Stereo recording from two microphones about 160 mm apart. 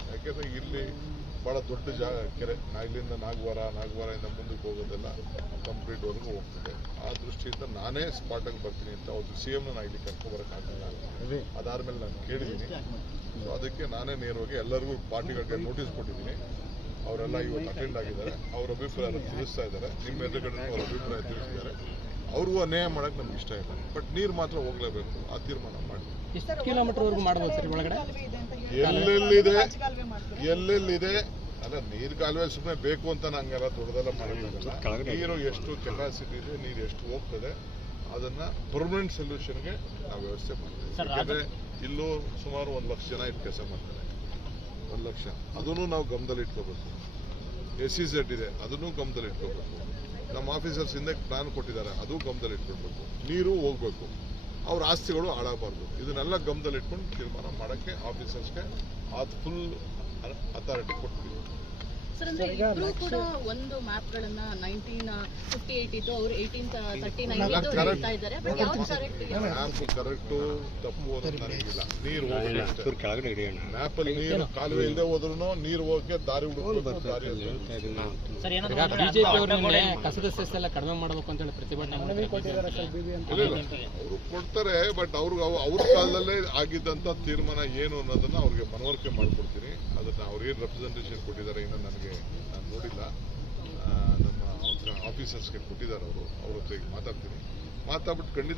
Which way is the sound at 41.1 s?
20° right (ahead or behind).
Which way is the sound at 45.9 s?
25° right (ahead or behind).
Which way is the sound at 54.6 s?
20° right (ahead or behind).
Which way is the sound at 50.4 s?
20° right (ahead or behind).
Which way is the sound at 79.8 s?
55° right (ahead or behind).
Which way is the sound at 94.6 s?
5° left (ahead or behind).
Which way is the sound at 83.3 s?
25° right (ahead or behind).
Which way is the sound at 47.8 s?
25° right (ahead or behind).